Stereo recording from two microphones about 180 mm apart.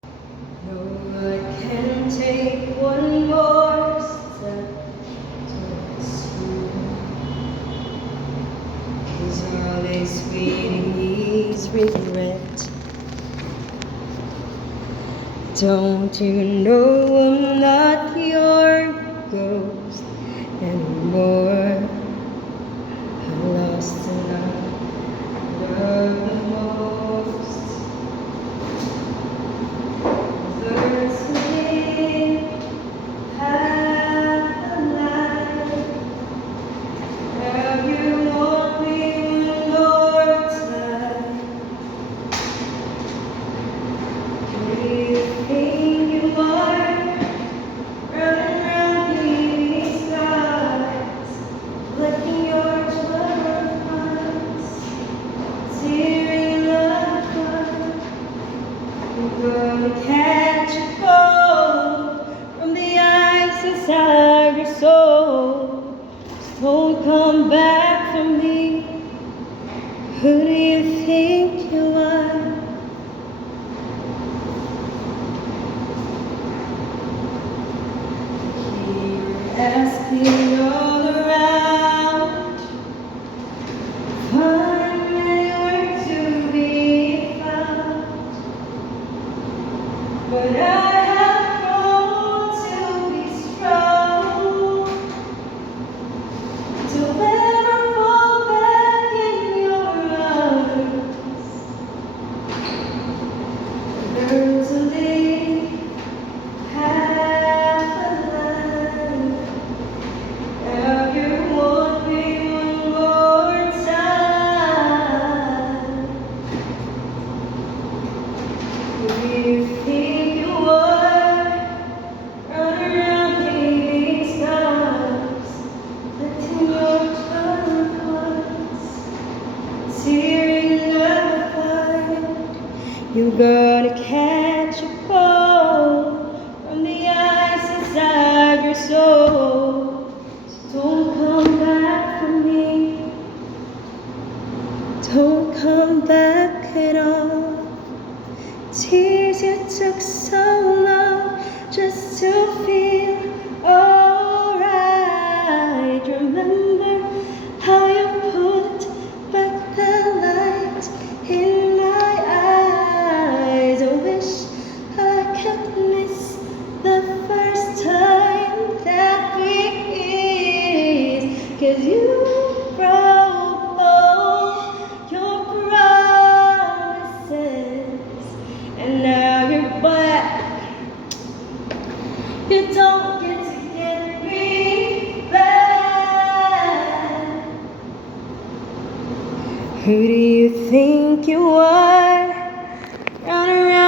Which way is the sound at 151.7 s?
65° left (ahead or behind).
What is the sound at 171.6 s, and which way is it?
Female singing, 50° left (ahead or behind).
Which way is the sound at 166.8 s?
40° left (ahead or behind).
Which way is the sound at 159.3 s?
50° left (ahead or behind).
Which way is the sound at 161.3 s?
55° left (ahead or behind).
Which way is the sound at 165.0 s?
50° left (ahead or behind).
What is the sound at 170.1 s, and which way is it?
Child singing, 50° left (ahead or behind).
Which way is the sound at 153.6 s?
55° left (ahead or behind).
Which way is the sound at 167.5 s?
40° left (ahead or behind).